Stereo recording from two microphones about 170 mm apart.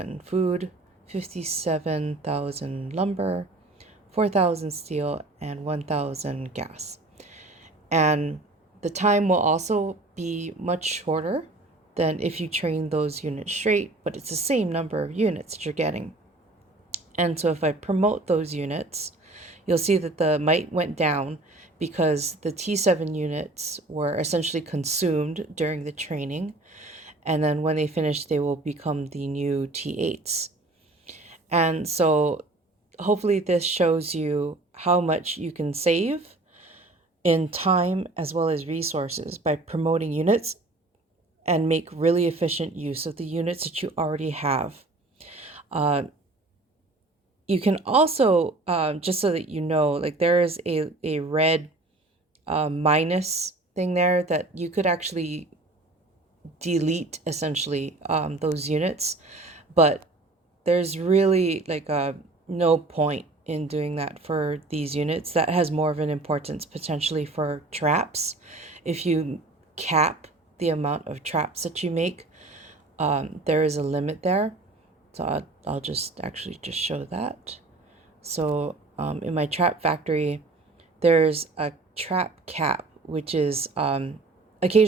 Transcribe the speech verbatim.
food, fifty-seven thousand lumber, four thousand steel, and one thousand gas. And the time will also be much shorter than if you train those units straight, but it's the same number of units that you're getting. And so if I promote those units, you'll see that the might went down because the T seven units were essentially consumed during the training. And then when they finish, they will become the new T eights. And so hopefully this shows you how much you can save in time as well as resources by promoting units and make really efficient use of the units that you already have. Uh, you can also, um, just so that you know, like there is a, a red uh, minus thing there that you could actually delete essentially um, those units, but there's really like a no point in doing that for these units. That has more of an importance potentially for traps. If you cap the amount of traps that you make, um, there is a limit there. So I'll, I'll just actually just show that. So um, in my trap factory, there's a trap cap, which is um, occasionally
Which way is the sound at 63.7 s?
35° right (ahead or behind).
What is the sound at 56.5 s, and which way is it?
Speech, 40° right (ahead or behind).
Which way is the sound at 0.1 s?
40° right (ahead or behind).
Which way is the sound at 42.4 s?
35° right (ahead or behind).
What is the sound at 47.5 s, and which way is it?
Speech, 35° right (ahead or behind).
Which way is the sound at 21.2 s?
40° right (ahead or behind).